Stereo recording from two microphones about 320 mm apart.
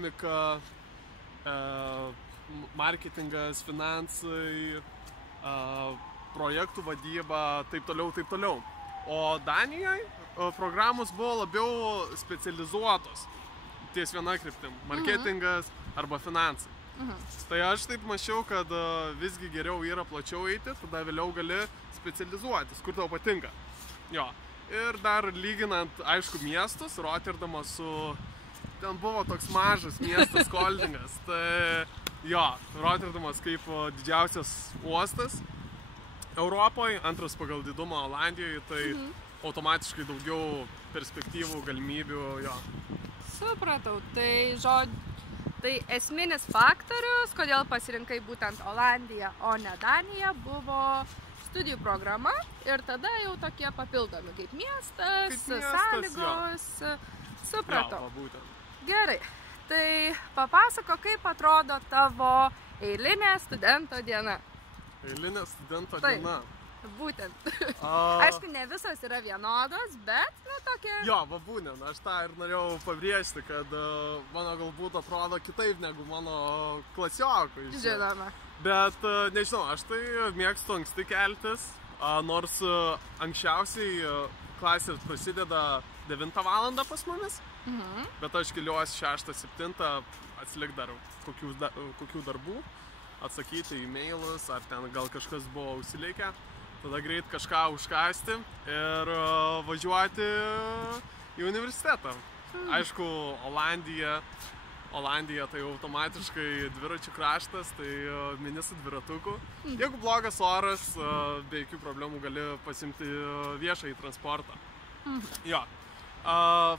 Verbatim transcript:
marketingas, finansai, projektų vadyba, taip toliau, taip toliau. O Danijoje programos buvo labiau specializuotos ties viena kryptim – marketingas mhm. arba finansai. Mhm. Tai aš taip mačiau, kad visgi geriau yra plačiau eiti, tada vėliau gali specializuotis, kur tau patinka. Jo. Ir dar lyginant, aišku, miestus, Rotterdamas su... Ten buvo toks mažas miestas Koldingas. Tai jo, Rotterdamas kaip didžiausias uostas Europoje, antras pagal didumą Olandijoje, tai mhm. automatiškai daugiau perspektyvų, galimybių, jo. Supratau, tai žodžiu, tai esminis faktorius, kodėl pasirinkai būtent Olandiją, o ne Daniją, buvo studijų programa ir tada jau tokie papildomi, kaip miestas, kaip miestas sąlygos, jo. Supratau. Jo, būtent. Gerai, tai papasako, kaip atrodo tavo eilinė studento diena. Eilinė studento tai. diena. Būtent. A... Aišku, ne visos yra vienodos, bet, nu, tokia... Jo, va būtent. Aš tą ir norėjau pabrėžti, kad uh, mano galbūt atrodo kitaip negu mano klasiokų. Žinoma. Bet, uh, nežinau, aš tai mėgstu anksti keltis, uh, nors uh, anksčiausiai uh, klasės prasideda devintą valandą pas mumis, mhm. bet aš keliuosi šeštą septintą atsilik dar kokių, da, kokių darbų, atsakyti į mailus, ar ten gal kažkas buvo užsilikę. Tada greit kažką užkasti ir uh, važiuoti į universitetą. Hmm. Aišku, Olandija, Olandija tai automatiškai dviračių kraštas, tai uh, mini su dviratuku. Hmm. Jeigu blogas oras, uh, be jokių problemų gali pasimti uh, viešąjį transportą. Hmm. Jo. Uh,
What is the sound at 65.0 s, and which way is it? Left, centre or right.
Speech, centre.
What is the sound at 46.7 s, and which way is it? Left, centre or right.
Speech, centre.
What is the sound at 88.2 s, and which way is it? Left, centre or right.
Speech, centre.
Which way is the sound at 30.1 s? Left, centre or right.
Centre.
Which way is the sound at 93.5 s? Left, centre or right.
Centre.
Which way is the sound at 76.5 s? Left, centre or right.
Centre.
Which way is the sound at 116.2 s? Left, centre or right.
Centre.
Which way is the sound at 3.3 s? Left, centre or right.
Centre.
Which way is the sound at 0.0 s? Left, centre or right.
Centre.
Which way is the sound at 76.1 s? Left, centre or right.
Left.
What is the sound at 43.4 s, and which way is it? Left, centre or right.
Speech, right.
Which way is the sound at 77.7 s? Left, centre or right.
Centre.